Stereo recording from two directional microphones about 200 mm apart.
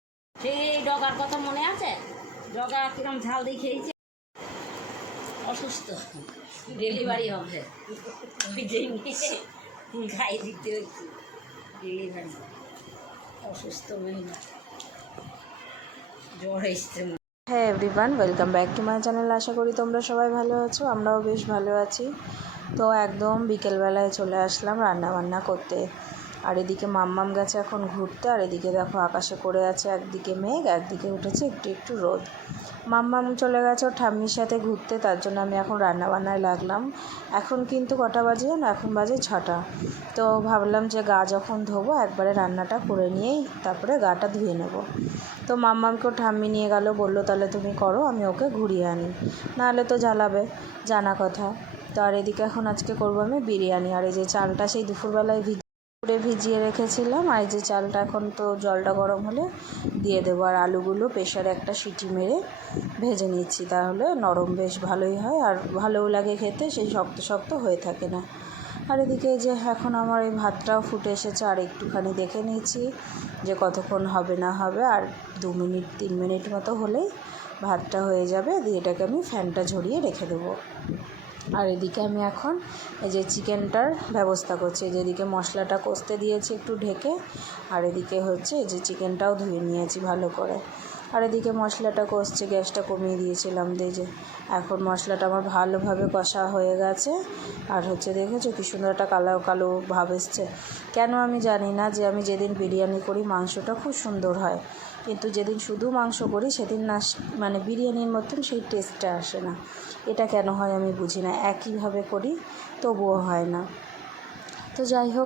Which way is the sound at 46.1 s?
20° right (ahead or behind).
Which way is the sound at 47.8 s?
25° right (ahead or behind).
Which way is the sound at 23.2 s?
20° right (ahead or behind).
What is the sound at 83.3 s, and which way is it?
A woman's voice, 20° right (ahead or behind).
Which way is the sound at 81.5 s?
20° right (ahead or behind).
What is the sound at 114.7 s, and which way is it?
Speech, 15° right (ahead or behind).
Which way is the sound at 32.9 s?
15° right (ahead or behind).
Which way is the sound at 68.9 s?
20° right (ahead or behind).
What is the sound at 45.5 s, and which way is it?
Speech, 15° right (ahead or behind).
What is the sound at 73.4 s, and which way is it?
Speech, 15° right (ahead or behind).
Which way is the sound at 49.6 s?
20° right (ahead or behind).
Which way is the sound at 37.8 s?
20° right (ahead or behind).